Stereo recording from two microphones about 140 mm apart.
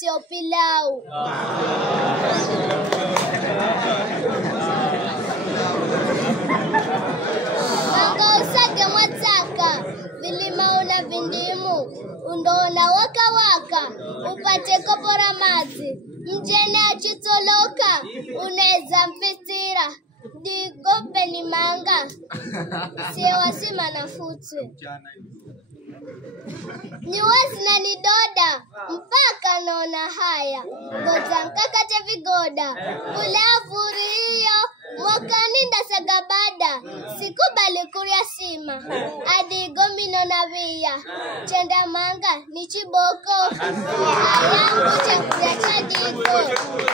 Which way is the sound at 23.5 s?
30° right (ahead or behind).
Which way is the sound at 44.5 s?
30° right (ahead or behind).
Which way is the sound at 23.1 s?
30° right (ahead or behind).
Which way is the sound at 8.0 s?
30° right (ahead or behind).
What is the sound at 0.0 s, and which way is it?
A child's voice, 30° right (ahead or behind).